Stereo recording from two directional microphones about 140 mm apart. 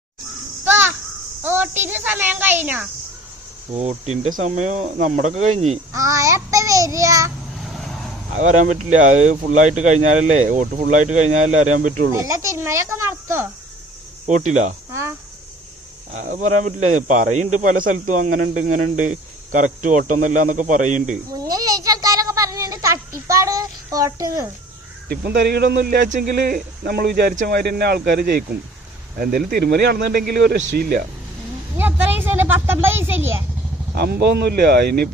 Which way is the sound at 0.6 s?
15° right (ahead or behind).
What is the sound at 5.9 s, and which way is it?
Child singing, 20° right (ahead or behind).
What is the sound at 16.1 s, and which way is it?
Speech, 60° right (ahead or behind).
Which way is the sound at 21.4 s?
25° right (ahead or behind).